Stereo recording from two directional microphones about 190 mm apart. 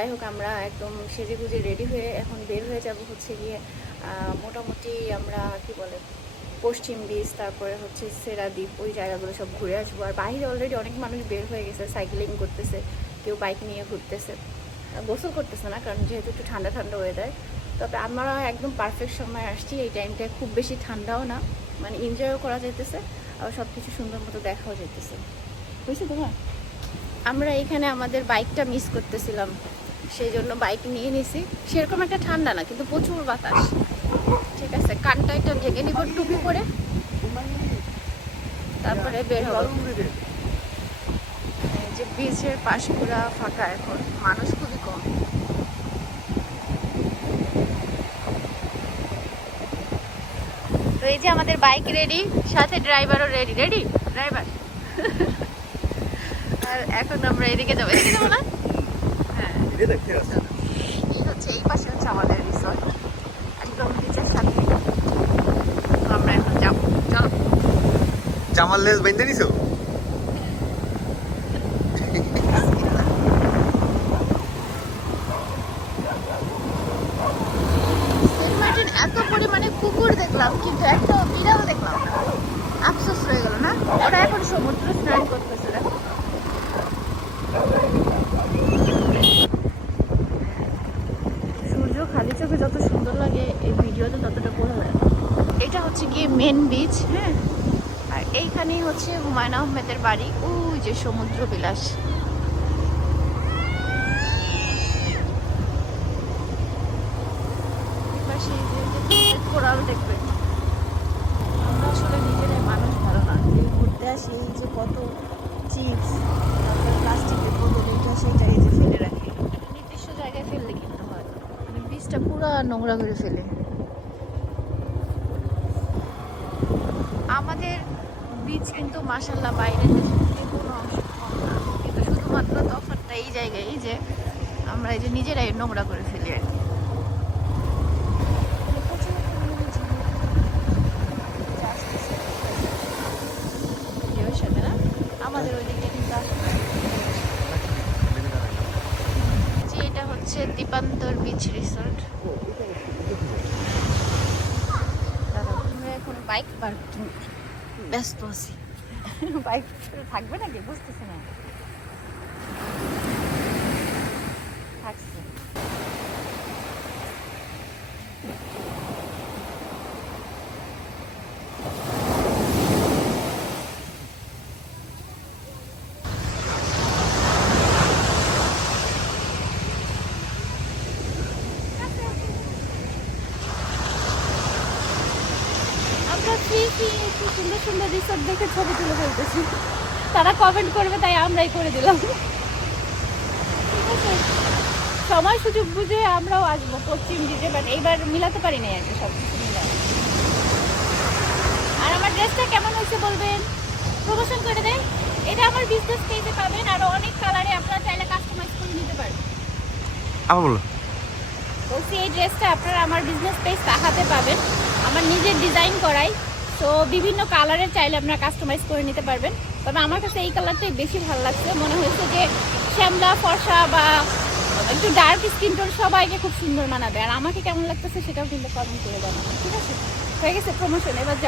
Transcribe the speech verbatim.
যাই হোক আমরা একদম সেজে গুজে রেডি হয়ে এখন বের হয়ে যাব হচ্ছে গিয়ে মোটামুটি আমরা কি বলে পশ্চিম বিচ, তারপরে হচ্ছে সেরাদ্বীপ, ওই জায়গাগুলো সব ঘুরে আসবো। আর বাইরে অলরেডি অনেক মানুষ বের হয়ে গেছে, সাইক্লিং করতেছে, কেউ বাইক নিয়ে ঘুরতেছে, গোসল করতেছে না কারণ যেহেতু একটু ঠান্ডা ঠান্ডা ওয়েদার। তবে আমরা একদম পারফেক্ট সময় আসছি, এই টাইমটা খুব বেশি ঠান্ডাও না, মানে এনজয়ও করা যেতেছে, আবার সব কিছু সুন্দর মতো দেখাও যেতেছে। বুঝছো তোমার? আমরা এখানে আমাদের বাইকটা মিস করতেছিলাম, সেই জন্য বাইক নিয়ে নিছি। সেরকম একটা ঠান্ডা না, কিন্তু প্রচুর বাতাস। ঠিক আছে, কানটা একটা ঢেকে নিব টুপি করে, তারপরে বের হবো। যে বিচের পাশ পুরা ফাঁকা, এখন মানুষ খুবই কম। তো এই যে আমাদের বাইক রেডি, সাথে ড্রাইভারও রেডি। Ready driver? আর এখন আমরা এদিকে যাবো। এদিকে যাবো না? হ্যাঁ, হচ্ছে এই পাশে হচ্ছে আমাদের রিসর্ট, একদম বিচের সাথে। তো আমরা এখন যাবো। চলো। জামাল লেস বেঁধে নিছো? এত পরিমাণে কুকুর দেখলাম, কিন্তু একটা বিড়াল দেখলাম না। আফসোস হয়ে গেল না? ওরা এখন সমুদ্র স্নান করতেছে। সূর্য খালি চোখে যত সুন্দর লাগে, এই ভিডিওতে ততটা বোঝা যায়। এটা হচ্ছে গিয়ে মেন বিচ, হ্যাঁ। আর এইখানেই হচ্ছে হুমায়ুন আহমেদের বাড়ি, ওই যে সমুদ্র বিলাস। কোরাল দেখবে। আমরা আসলে নিজেরাই মানুষ ভালো না, ঘুরতে আসি এই যে কত চিপস, তারপরে প্লাস্টিকের বোতল, এটা সেটা এই যে ফেলে রাখি। নির্দিষ্ট জায়গায় ফেললে কিন্তু হয়, মানে বীজটা পুরো নোংরা করে ফেলে। আমাদের বীজ কিন্তু মাশাআল্লাহ বাইরের দেশে কোনো অংশ কম না, কিন্তু শুধুমাত্র তফাৎটা এই জায়গায় যে আমরা এই যে নিজেরাই নোংরা করে ফেলি আর কি। আমাদের ওইদিকে কিন্তু আসে না। যে এটা হচ্ছে দীপান্তর বিচ রিসোর্ট। আমরা এখন বাইক পার্কিং ব্যস্ত আছি। বাইক থাকবে নাকি বুঝতেছি না। থাকছে। সুন্দর সুন্দর রিসোর্ট দেখে ছবি তুলে ফেলতেছি, তারা কমেন্ট করবে তাই আমরাই করে দিলাম। ঠিক আছে, সময় সুযোগ বুঝে আমরাও আসবো পশ্চিম দিকে, বাট এইবার মিলাতে পারি নাই আর কি, সব কিছু মিলা। আর আমার ড্রেসটা কেমন হয়েছে বলবেন, প্রমোশন করে দেন। এটা আমার বিজনেস পেজে পাবেন, আর অনেক কালারে আপনারা চাইলে কাস্টমাইজ করে নিতে পারবেন। আবার বলো। বলছি এই ড্রেসটা আপনারা আমার বিজনেস পেজ তাহাতে পাবেন, আমার নিজের ডিজাইন করাই, তো বিভিন্ন কালারের চাইলে আপনারা কাস্টমাইজ করে নিতে পারবেন। তবে আমার কাছে এই কালারটাই বেশি ভালো লাগছে, মনে হয়েছে যে শ্যামলা, ফর্সা বা একটু ডার্ক স্কিন টোন সবাইকে খুব সুন্দর মানাবে। আর আমাকে কেমন লাগতেছে সেটাও কিন্তু কমেন্ট করে জানাবেন। ঠিক আছে, হয়ে গেছে প্রমোশন। এবার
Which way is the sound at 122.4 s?
20° left (ahead or behind).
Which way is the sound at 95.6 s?
10° left (ahead or behind).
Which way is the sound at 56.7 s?
10° left (ahead or behind).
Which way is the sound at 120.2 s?
5° right (ahead or behind).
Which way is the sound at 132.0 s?
5° right (ahead or behind).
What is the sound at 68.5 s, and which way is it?
Speech, 15° left (ahead or behind).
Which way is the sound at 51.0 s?
10° left (ahead or behind).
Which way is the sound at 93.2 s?
Centre (ahead or behind).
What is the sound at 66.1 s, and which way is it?
Vehicle, 10° left (ahead or behind).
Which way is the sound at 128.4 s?
5° left (ahead or behind).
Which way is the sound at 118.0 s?
15° right (ahead or behind).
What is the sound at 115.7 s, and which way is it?
Vehicle, 10° right (ahead or behind).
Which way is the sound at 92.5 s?
10° left (ahead or behind).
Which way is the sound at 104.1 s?
15° left (ahead or behind).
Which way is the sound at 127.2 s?
5° left (ahead or behind).